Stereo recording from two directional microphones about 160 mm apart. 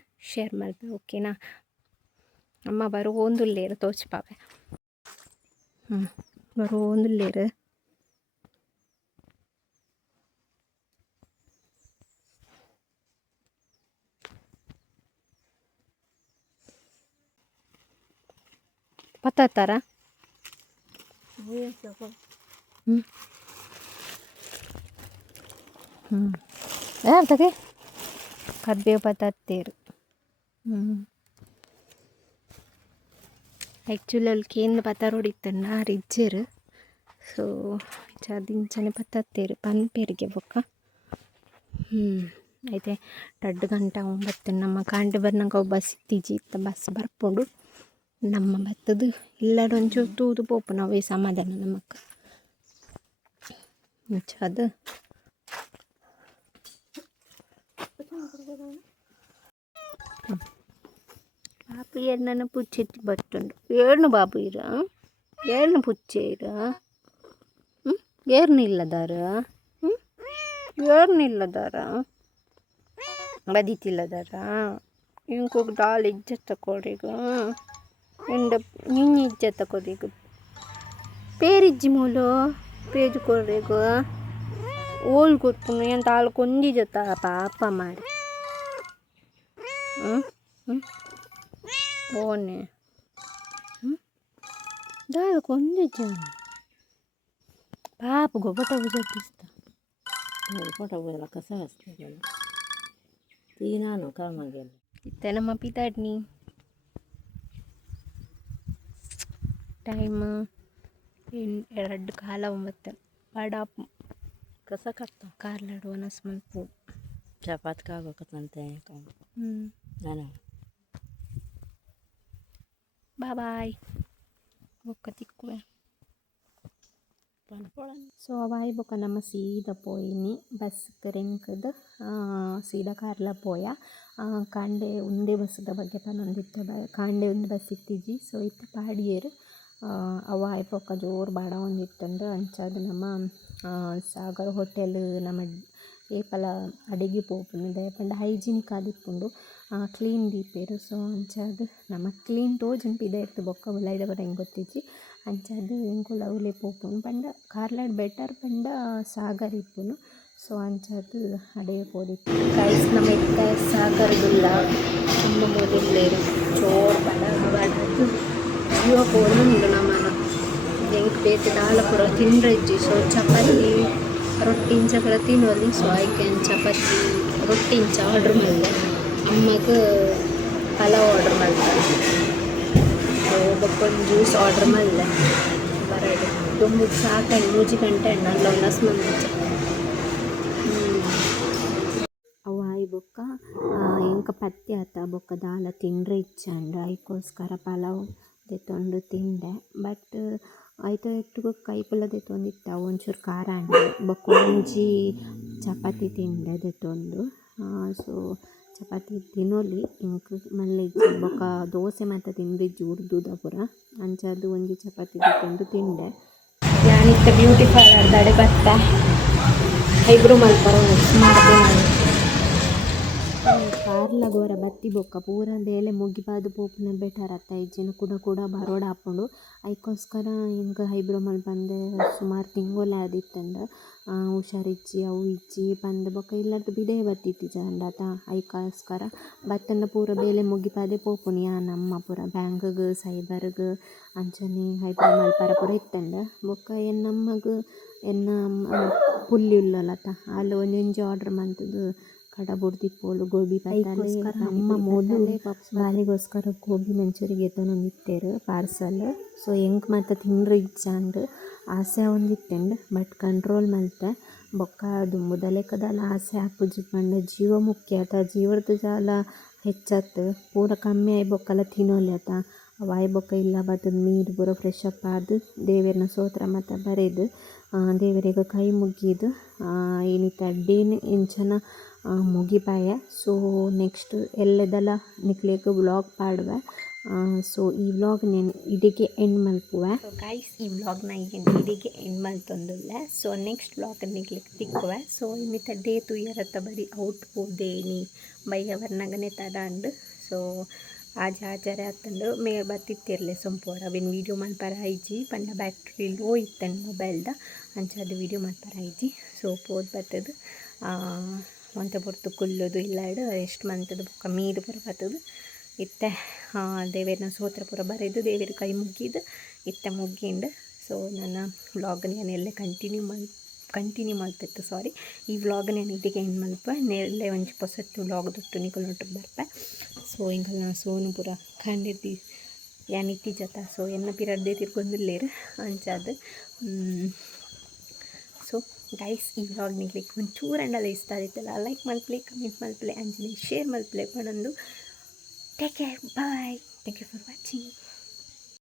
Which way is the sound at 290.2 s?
10° right (ahead or behind).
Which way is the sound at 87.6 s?
5° right (ahead or behind).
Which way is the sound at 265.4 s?
20° left (ahead or behind).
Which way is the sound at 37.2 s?
20° right (ahead or behind).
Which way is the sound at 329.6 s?
30° right (ahead or behind).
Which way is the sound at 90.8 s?
40° left (ahead or behind).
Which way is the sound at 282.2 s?
5° left (ahead or behind).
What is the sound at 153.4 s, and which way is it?
Speech, 5° left (ahead or behind).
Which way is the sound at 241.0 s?
Centre (ahead or behind).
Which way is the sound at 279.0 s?
25° left (ahead or behind).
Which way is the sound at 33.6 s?
10° right (ahead or behind).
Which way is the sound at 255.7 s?
20° left (ahead or behind).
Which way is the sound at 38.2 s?
15° right (ahead or behind).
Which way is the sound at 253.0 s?
10° left (ahead or behind).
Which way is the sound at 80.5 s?
30° left (ahead or behind).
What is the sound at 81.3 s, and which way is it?
Speech, 10° right (ahead or behind).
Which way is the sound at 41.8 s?
35° right (ahead or behind).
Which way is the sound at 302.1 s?
10° right (ahead or behind).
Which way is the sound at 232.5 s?
20° left (ahead or behind).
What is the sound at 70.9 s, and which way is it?
Speech, 20° right (ahead or behind).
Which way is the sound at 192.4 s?
20° left (ahead or behind).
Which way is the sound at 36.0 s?
25° right (ahead or behind).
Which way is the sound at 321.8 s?
5° right (ahead or behind).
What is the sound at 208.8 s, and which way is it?
Speech, 15° left (ahead or behind).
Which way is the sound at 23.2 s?
15° right (ahead or behind).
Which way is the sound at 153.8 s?
15° left (ahead or behind).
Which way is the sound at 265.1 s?
5° left (ahead or behind).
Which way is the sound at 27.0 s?
20° right (ahead or behind).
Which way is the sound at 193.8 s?
15° left (ahead or behind).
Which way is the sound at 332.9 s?
10° right (ahead or behind).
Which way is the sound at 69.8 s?
15° right (ahead or behind).